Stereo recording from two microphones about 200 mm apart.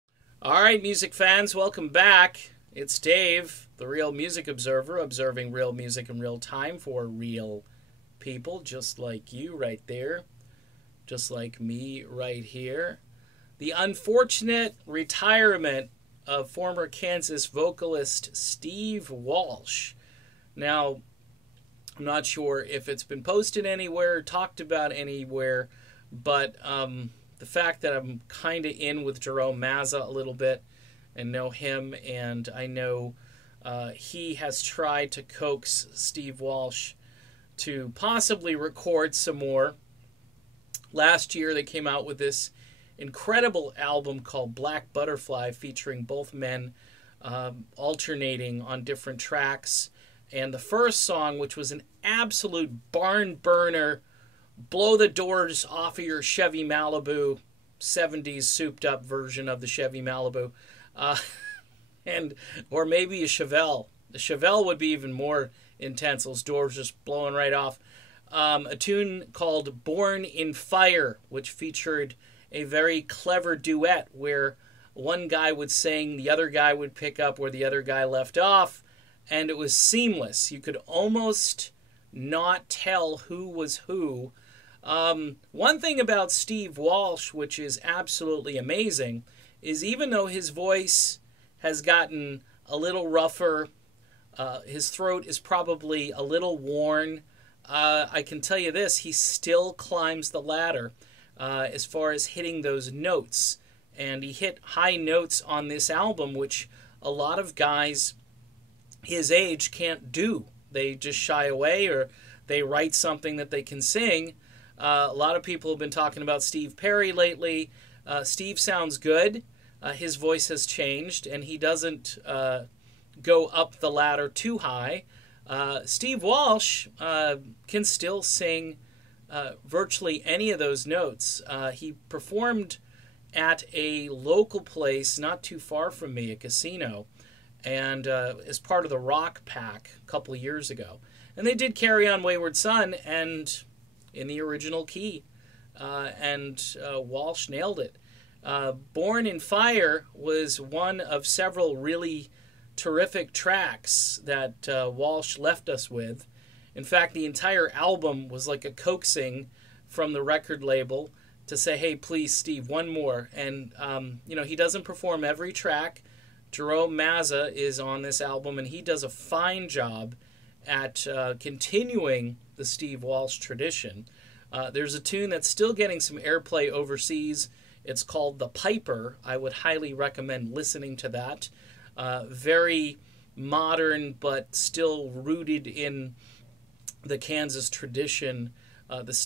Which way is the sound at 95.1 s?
15° right (ahead or behind).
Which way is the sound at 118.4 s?
10° right (ahead or behind).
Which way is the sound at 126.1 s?
10° right (ahead or behind).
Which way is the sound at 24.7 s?
10° right (ahead or behind).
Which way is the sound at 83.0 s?
30° right (ahead or behind).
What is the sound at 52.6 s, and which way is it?
Speech, 10° right (ahead or behind).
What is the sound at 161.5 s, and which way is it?
Speech, 10° right (ahead or behind).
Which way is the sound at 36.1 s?
10° right (ahead or behind).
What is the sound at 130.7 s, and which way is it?
Speech, 25° right (ahead or behind).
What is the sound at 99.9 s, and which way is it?
Speech, 10° right (ahead or behind).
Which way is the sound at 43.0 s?
10° right (ahead or behind).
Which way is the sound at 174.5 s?
10° right (ahead or behind).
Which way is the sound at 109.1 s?
10° right (ahead or behind).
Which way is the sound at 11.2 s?
10° right (ahead or behind).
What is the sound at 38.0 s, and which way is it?
Speech, 10° right (ahead or behind).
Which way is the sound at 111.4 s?
10° right (ahead or behind).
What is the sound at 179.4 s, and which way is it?
Speech, 10° right (ahead or behind).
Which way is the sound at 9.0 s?
10° right (ahead or behind).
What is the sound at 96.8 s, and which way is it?
Speech, 10° right (ahead or behind).